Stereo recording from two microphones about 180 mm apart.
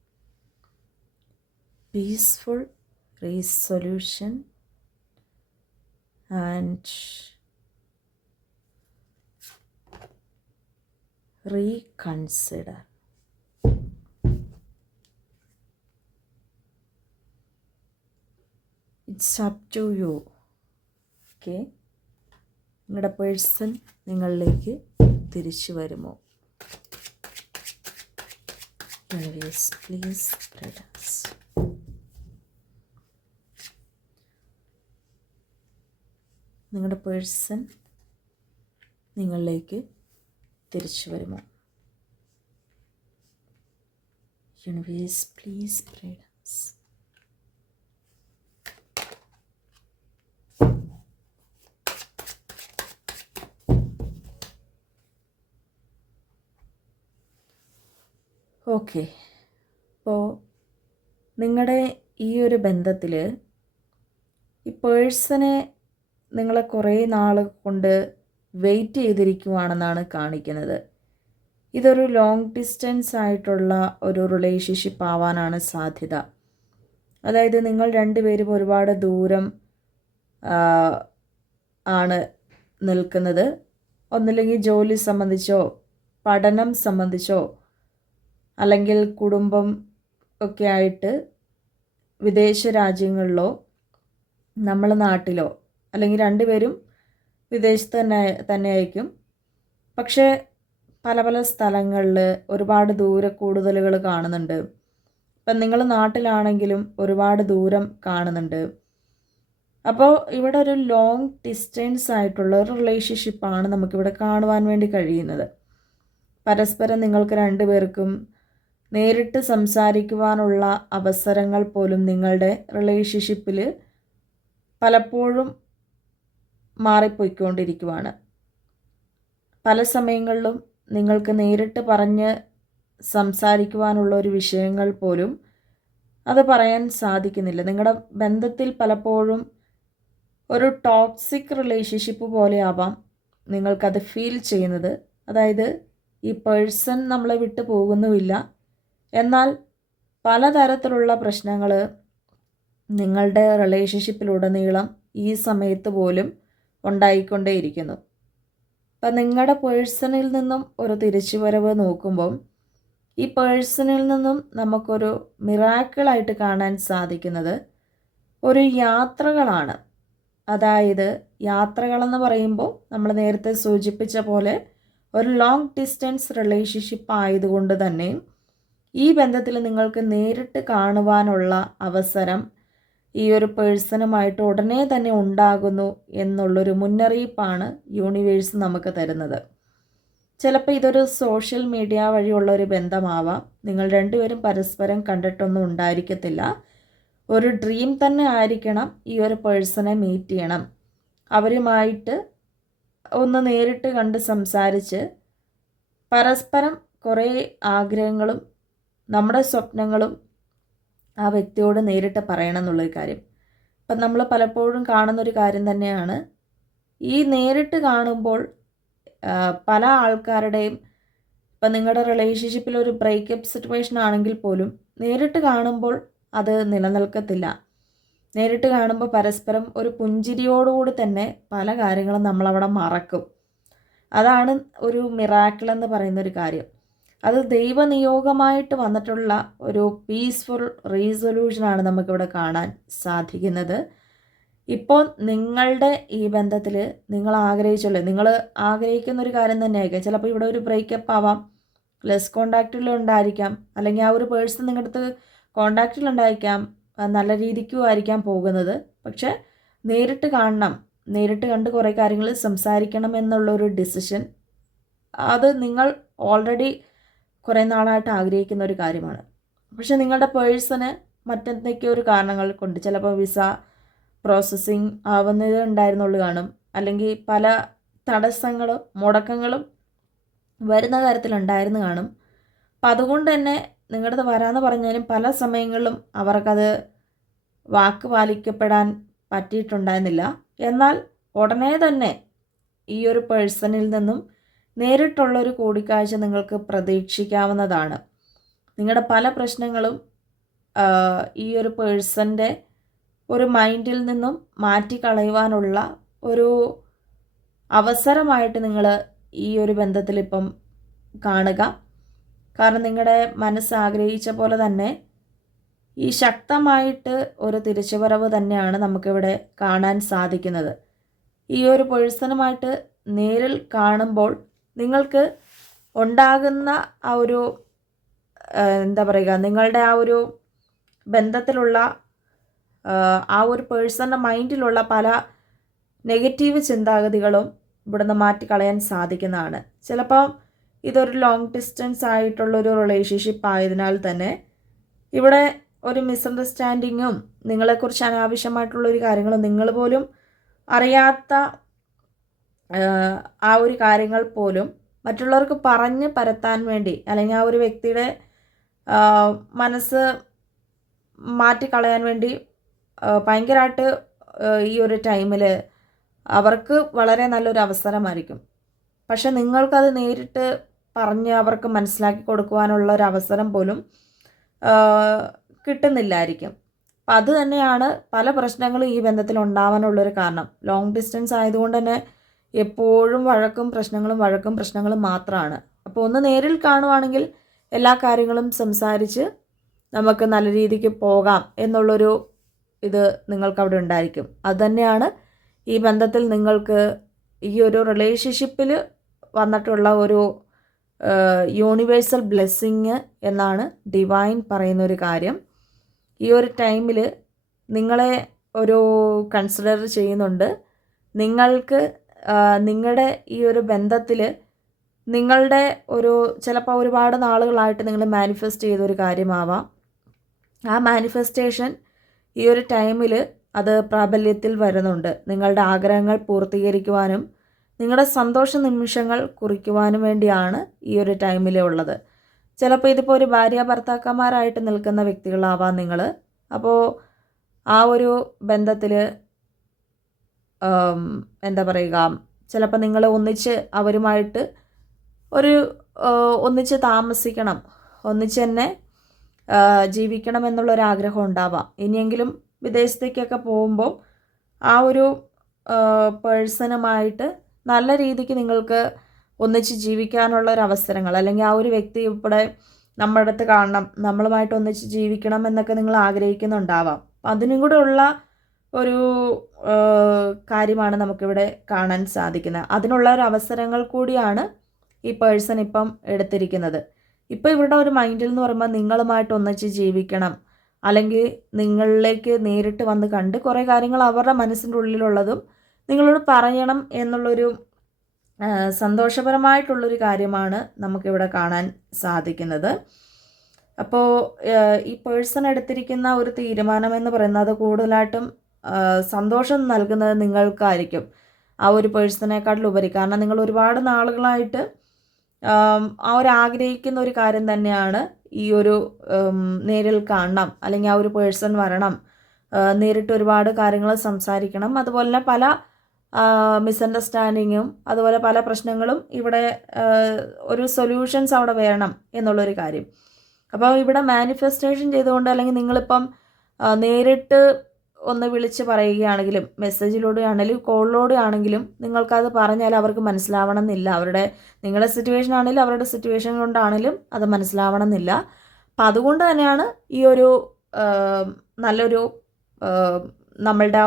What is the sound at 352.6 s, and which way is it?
A woman's voice, 15° right (ahead or behind).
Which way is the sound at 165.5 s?
20° right (ahead or behind).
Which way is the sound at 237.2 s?
20° right (ahead or behind).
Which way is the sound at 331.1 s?
15° right (ahead or behind).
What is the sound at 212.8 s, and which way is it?
Speech, 20° right (ahead or behind).